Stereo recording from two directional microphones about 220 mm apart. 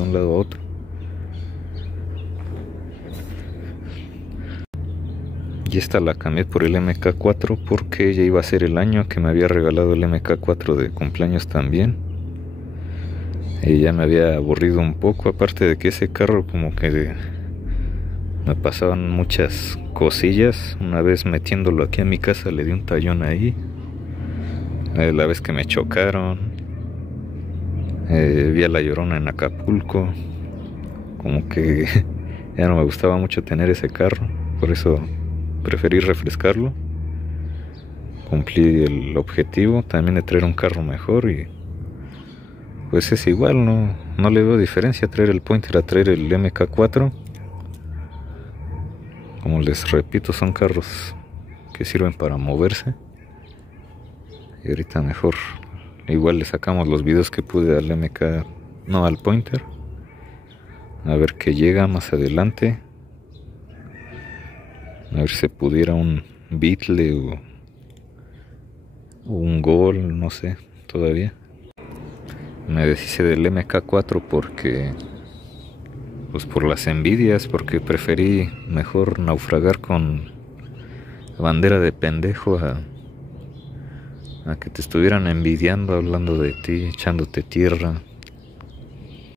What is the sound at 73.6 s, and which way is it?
Speech, 10° right (ahead or behind).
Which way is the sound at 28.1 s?
Centre (ahead or behind).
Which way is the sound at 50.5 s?
20° left (ahead or behind).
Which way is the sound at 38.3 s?
5° right (ahead or behind).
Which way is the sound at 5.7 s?
Centre (ahead or behind).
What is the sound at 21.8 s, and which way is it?
Speech, 15° left (ahead or behind).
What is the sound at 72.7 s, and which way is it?
Speech, centre (ahead or behind).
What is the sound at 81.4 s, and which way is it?
Speech, 10° right (ahead or behind).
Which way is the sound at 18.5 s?
5° left (ahead or behind).